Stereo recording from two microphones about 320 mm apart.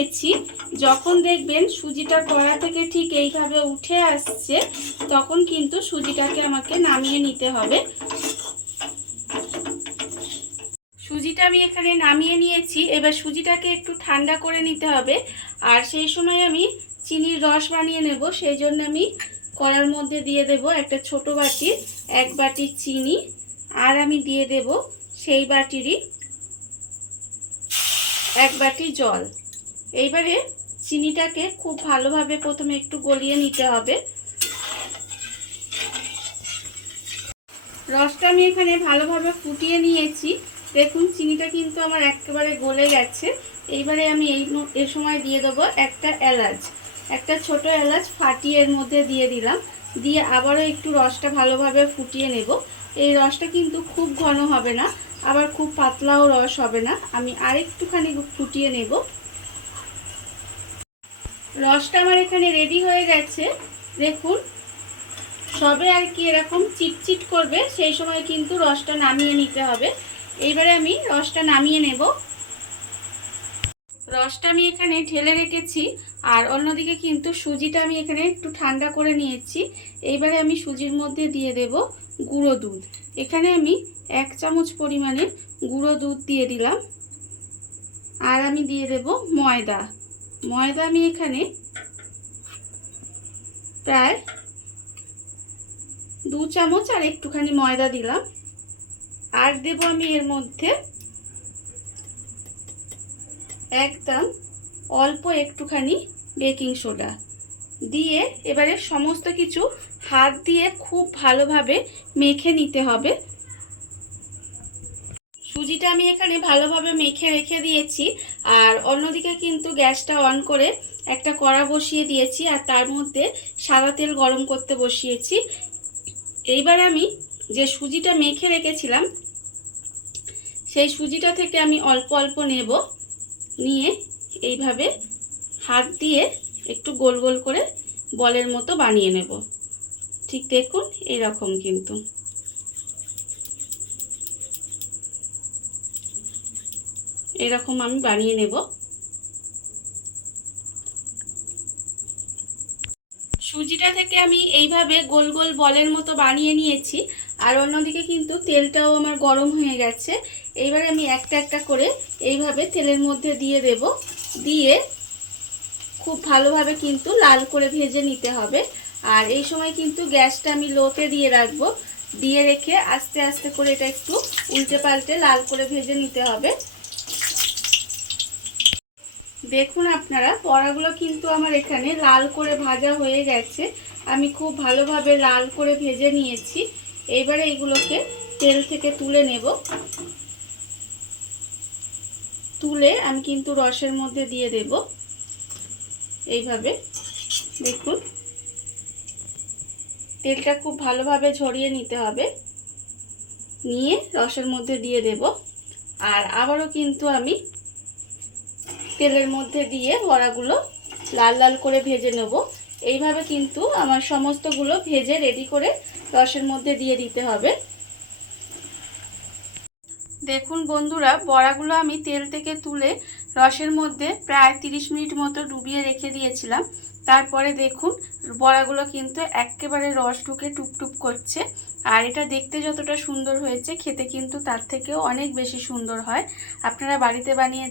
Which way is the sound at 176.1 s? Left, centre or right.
Left.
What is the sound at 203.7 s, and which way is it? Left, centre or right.
Speech, centre.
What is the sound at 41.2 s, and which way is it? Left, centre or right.
A woman's voice, centre.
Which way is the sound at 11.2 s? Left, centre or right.
Centre.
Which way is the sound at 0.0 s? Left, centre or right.
Centre.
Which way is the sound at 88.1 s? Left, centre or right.
Centre.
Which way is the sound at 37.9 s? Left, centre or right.
Centre.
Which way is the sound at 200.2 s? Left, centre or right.
Centre.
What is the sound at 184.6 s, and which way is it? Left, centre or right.
A woman's voice, centre.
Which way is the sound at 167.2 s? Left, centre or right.
Centre.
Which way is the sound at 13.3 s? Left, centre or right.
Centre.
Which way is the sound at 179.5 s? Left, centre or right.
Left.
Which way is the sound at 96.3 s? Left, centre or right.
Centre.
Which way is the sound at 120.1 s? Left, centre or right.
Centre.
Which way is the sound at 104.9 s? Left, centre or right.
Left.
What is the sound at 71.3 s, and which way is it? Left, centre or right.
A woman's voice, centre.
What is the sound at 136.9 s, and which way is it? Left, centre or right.
A woman's voice, centre.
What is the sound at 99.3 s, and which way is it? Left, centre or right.
A woman's voice, centre.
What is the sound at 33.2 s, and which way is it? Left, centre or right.
Speech, centre.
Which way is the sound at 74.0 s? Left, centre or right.
Centre.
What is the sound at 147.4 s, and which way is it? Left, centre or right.
Speech, centre.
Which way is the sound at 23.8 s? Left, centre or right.
Centre.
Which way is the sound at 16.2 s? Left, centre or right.
Centre.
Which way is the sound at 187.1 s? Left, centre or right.
Centre.